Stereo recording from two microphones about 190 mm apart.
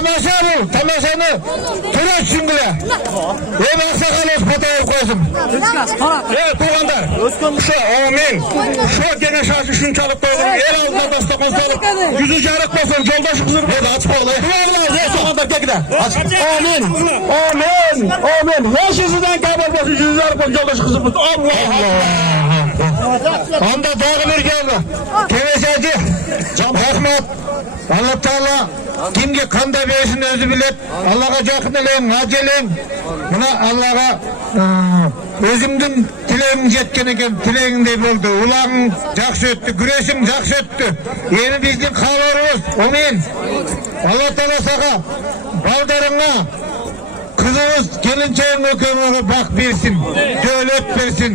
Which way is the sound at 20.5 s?
30° right (ahead or behind).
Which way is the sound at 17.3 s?
20° right (ahead or behind).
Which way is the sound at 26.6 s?
60° right (ahead or behind).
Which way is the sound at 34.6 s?
60° right (ahead or behind).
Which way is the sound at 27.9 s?
60° right (ahead or behind).